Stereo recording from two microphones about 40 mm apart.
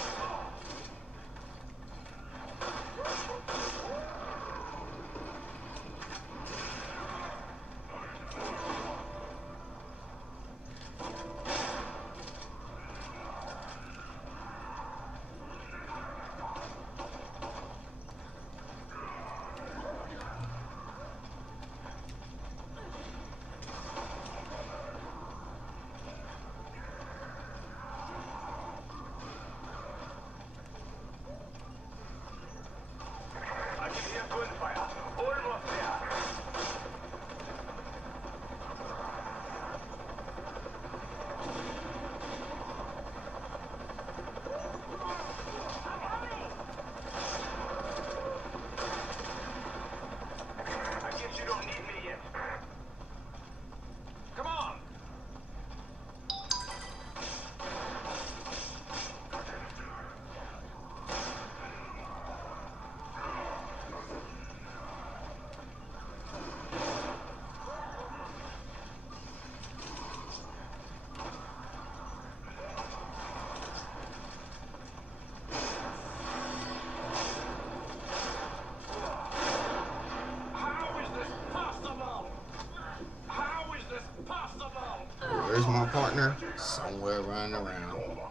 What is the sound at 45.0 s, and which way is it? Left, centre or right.
Vehicle, right.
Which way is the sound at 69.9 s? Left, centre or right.
Left.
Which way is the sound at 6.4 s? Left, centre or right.
Left.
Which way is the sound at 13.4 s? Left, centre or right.
Right.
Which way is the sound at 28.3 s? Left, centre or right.
Centre.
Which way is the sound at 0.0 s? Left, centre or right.
Right.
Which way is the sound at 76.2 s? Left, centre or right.
Right.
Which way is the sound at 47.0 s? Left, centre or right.
Right.